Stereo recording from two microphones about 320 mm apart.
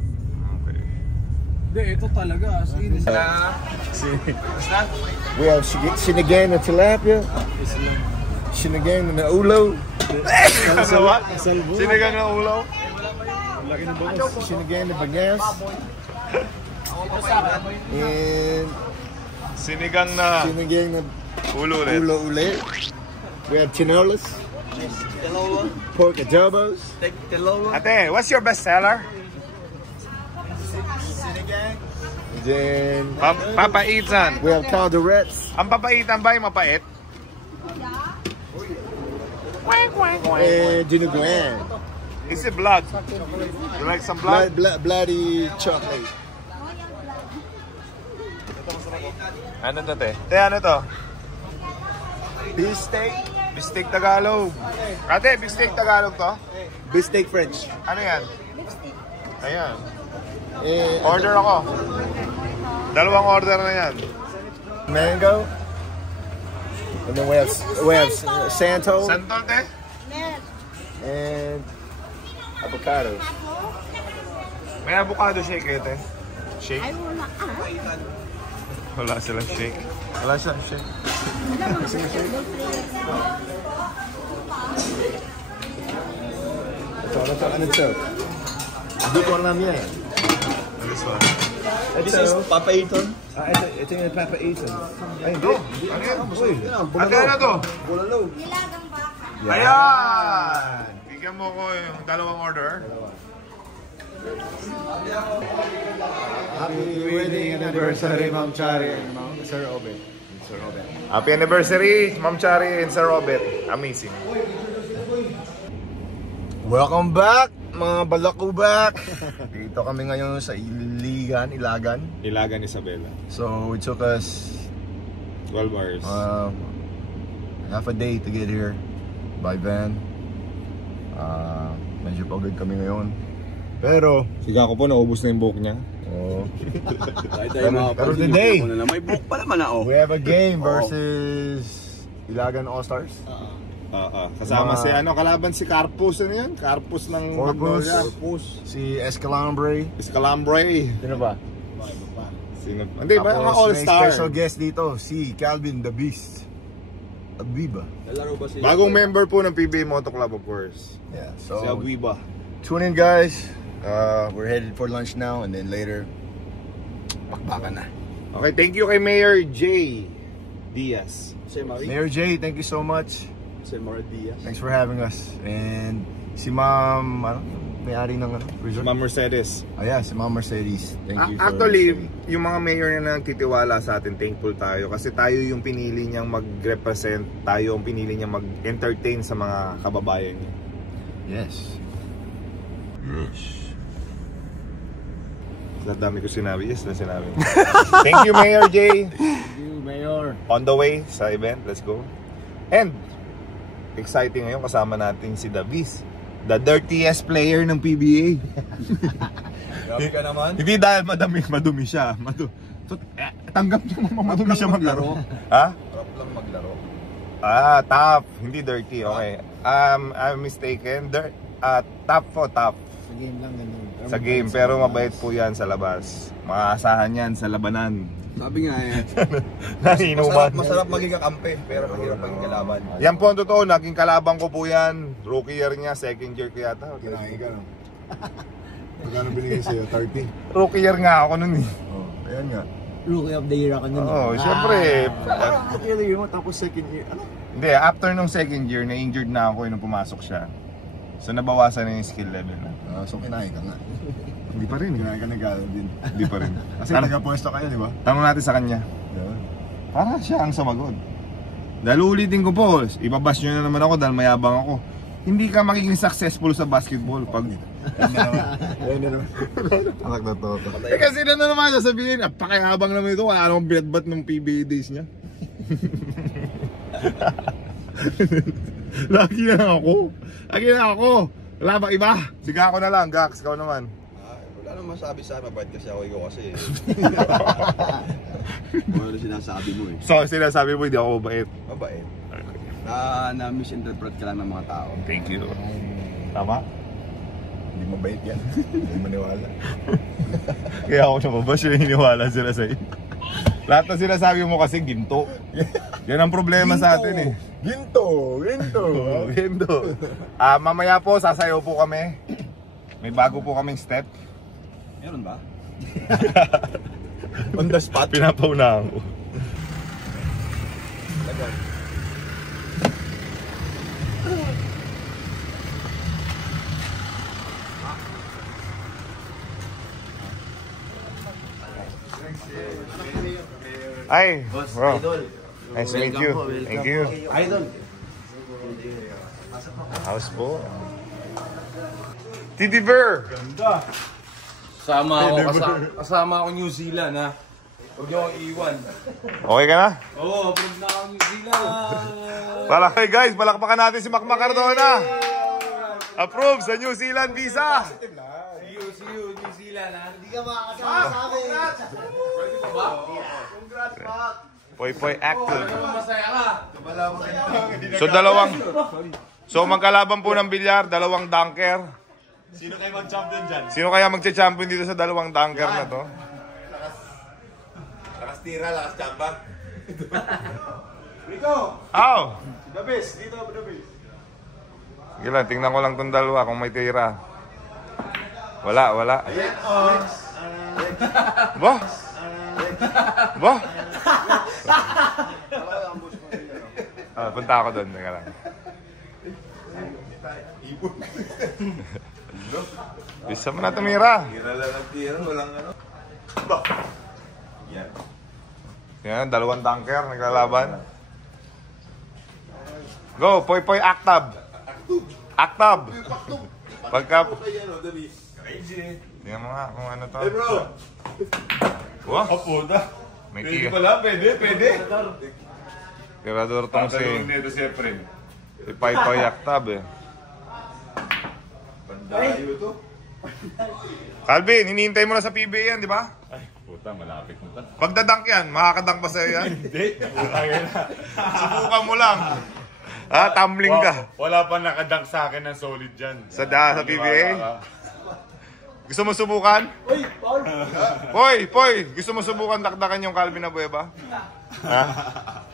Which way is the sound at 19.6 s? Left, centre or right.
Centre.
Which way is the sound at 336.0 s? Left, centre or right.
Centre.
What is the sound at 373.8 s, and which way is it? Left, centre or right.
A man's voice, centre.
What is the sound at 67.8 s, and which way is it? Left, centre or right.
Speech, centre.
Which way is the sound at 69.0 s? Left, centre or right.
Centre.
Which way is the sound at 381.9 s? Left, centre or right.
Centre.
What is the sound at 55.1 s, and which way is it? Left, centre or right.
Speech, centre.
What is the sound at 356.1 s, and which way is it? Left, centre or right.
A man's voice, centre.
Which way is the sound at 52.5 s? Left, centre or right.
Centre.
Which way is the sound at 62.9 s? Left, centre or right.
Centre.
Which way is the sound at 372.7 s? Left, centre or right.
Left.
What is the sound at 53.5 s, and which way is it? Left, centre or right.
Speech, centre.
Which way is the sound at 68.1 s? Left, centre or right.
Centre.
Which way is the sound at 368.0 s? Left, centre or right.
Centre.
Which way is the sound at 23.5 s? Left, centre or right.
Right.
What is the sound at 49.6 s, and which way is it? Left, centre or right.
Speech, centre.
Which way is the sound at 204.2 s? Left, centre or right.
Centre.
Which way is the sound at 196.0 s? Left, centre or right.
Centre.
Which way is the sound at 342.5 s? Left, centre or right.
Centre.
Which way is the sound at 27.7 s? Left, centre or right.
Centre.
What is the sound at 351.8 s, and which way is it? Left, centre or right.
Speech, centre.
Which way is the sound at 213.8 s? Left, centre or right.
Centre.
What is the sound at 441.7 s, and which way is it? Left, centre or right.
A man's voice, centre.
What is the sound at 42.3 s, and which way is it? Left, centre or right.
A man's voice, centre.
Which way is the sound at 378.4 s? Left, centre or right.
Centre.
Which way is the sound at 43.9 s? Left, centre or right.
Centre.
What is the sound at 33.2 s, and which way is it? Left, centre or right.
A man's voice, centre.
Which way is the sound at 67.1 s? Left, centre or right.
Centre.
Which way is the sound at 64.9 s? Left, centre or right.
Centre.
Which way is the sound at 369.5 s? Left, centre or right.
Centre.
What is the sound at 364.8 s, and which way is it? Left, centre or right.
A man's voice, centre.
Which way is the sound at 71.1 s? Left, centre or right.
Centre.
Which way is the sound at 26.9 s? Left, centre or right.
Left.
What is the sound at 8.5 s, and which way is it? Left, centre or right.
Speech, centre.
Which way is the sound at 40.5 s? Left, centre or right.
Centre.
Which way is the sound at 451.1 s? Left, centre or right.
Centre.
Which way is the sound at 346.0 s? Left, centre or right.
Centre.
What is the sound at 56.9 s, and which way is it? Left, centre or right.
Speech, right.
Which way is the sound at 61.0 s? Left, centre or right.
Centre.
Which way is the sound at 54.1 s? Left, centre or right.
Centre.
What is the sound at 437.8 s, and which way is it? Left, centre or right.
A man's voice, centre.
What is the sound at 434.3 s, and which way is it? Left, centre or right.
A man's voice, centre.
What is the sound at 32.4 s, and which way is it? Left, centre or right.
Speech, centre.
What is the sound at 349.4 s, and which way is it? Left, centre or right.
A man's voice, centre.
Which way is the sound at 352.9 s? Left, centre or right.
Centre.